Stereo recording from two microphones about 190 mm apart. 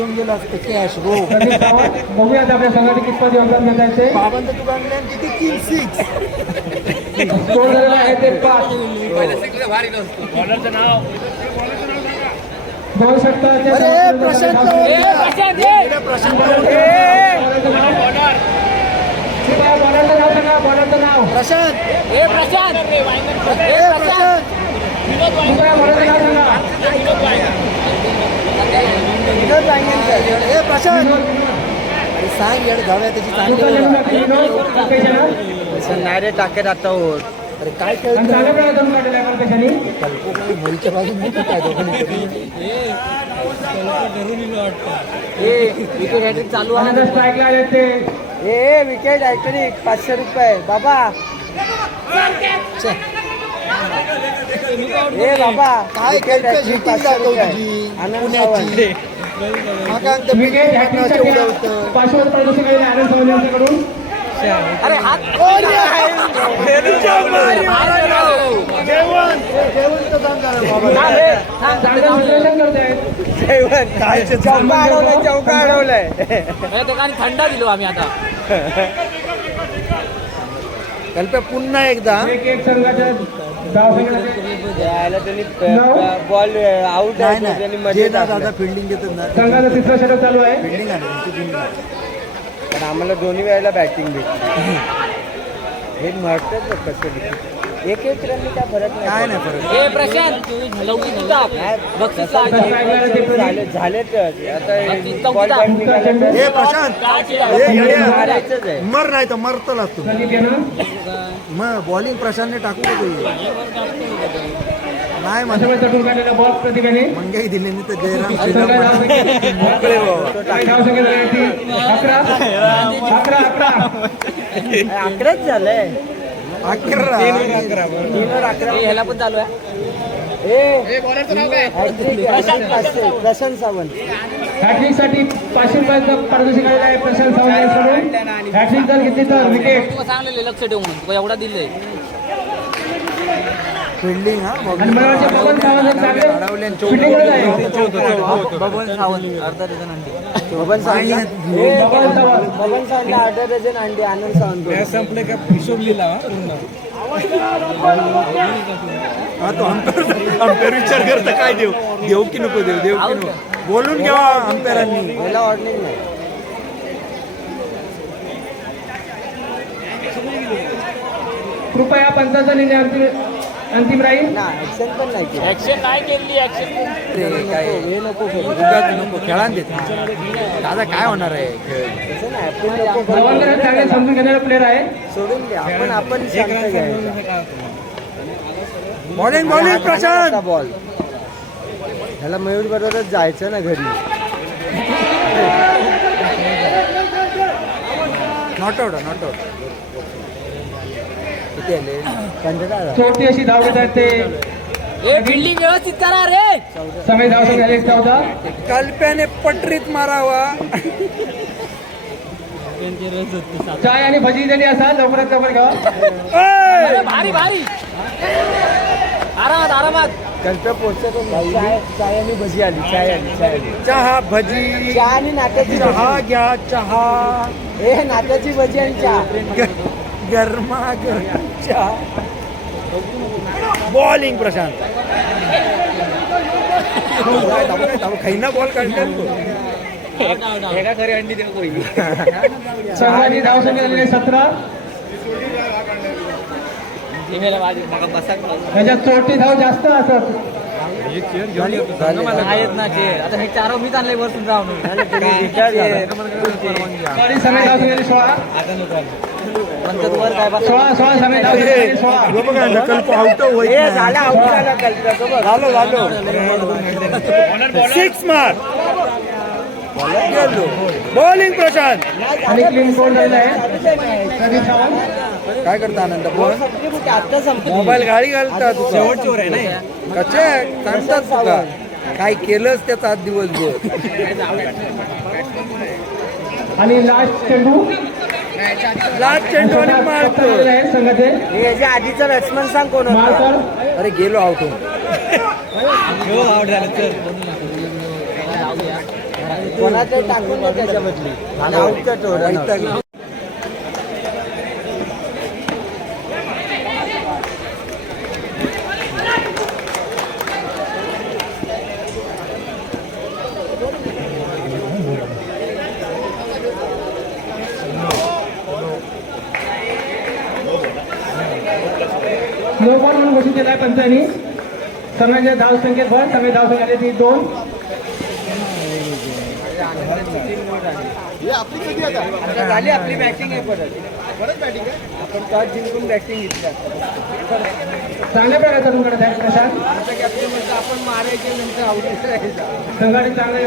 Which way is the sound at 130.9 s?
60° left (ahead or behind).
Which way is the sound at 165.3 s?
20° left (ahead or behind).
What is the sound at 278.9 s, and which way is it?
Speech, 40° left (ahead or behind).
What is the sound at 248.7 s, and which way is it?
A man's voice, 55° right (ahead or behind).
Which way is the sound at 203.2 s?
55° right (ahead or behind).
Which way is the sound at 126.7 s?
15° right (ahead or behind).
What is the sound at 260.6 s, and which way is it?
A man's voice, 55° right (ahead or behind).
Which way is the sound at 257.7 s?
55° right (ahead or behind).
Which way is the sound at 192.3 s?
15° left (ahead or behind).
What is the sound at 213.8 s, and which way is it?
Speech, 55° right (ahead or behind).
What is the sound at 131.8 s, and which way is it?
Speech, 25° left (ahead or behind).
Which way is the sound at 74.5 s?
15° left (ahead or behind).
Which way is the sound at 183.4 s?
55° right (ahead or behind).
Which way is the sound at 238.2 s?
10° right (ahead or behind).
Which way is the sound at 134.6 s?
55° right (ahead or behind).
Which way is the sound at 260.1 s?
15° right (ahead or behind).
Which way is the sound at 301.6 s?
20° left (ahead or behind).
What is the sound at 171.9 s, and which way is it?
Speech, 55° right (ahead or behind).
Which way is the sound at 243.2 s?
55° right (ahead or behind).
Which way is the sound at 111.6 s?
15° right (ahead or behind).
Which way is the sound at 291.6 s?
15° left (ahead or behind).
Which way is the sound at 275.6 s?
10° right (ahead or behind).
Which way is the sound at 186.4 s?
35° left (ahead or behind).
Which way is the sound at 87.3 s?
15° right (ahead or behind).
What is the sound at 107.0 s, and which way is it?
Speech, 25° left (ahead or behind).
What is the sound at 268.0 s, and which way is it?
Speech, 10° right (ahead or behind).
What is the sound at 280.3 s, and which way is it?
Speech, 5° right (ahead or behind).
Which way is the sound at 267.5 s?
55° left (ahead or behind).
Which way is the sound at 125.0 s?
5° left (ahead or behind).